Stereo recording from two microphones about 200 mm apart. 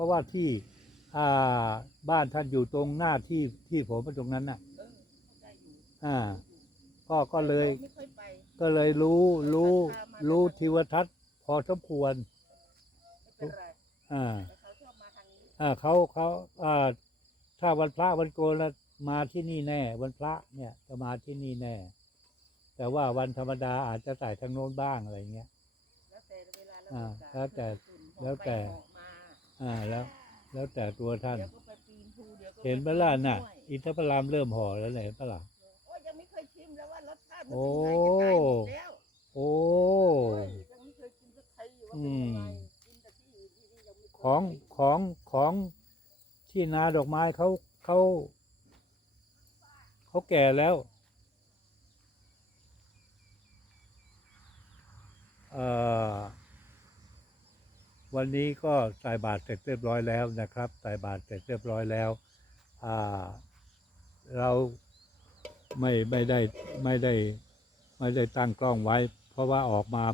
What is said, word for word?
ราะว่าที่อ่าบ้านท่านอยู่ตรงหน้าที่ที่ผมตรงนั้นน่ะอ่าก็ก็เลยก็เลยรู้รู้รู้ทิวทัศน์พอสมควรอ่าอ่าเขาเขาอ่าถ้าวันพระวันโกนแล้วมาที่นี่แน่วันพระเนี่ยจะมาที่นี่แน่แต่ว่าวันธรรมดาอาจจะใส่ทางโน้นบ้างอะไรเงี้ยแล้วแต่เวลาอ่าแล้วแต่แล้วแต่อ่าแล้วแล้วแต่ตัวท่านเห็นปะล่ะน่ะอินทผลัมเริ่มห่อแล้วเห็นปะล่ะโอ้ยังไม่เคยชิมแล้วว่ารสชาติมันเป็นยังไงแล้วโอ้ยังไม่เคยกินสักทีว่าเป็นยังไงกินแต่ที่อื่นที่นี่ยังไม่ของของของที่นาดอกไม้เขาเขาเขาแก่แล้วเอ่อวันนี้ก็ใส่บาตรเสร็จเรียบร้อยแล้วนะครับใส่บาตรเสร็จเรียบร้อยแล้วอ่าเราไม่ไม่ได้ไม่ได้ไม่ได้ตั้งกล้องไว้เพราะว่าออกมา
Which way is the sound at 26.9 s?
25° left (ahead or behind).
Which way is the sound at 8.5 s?
20° left (ahead or behind).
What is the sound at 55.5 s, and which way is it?
Speech, 10° left (ahead or behind).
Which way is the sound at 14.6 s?
55° right (ahead or behind).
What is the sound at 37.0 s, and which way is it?
Wild animals, 50° right (ahead or behind).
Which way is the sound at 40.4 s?
15° right (ahead or behind).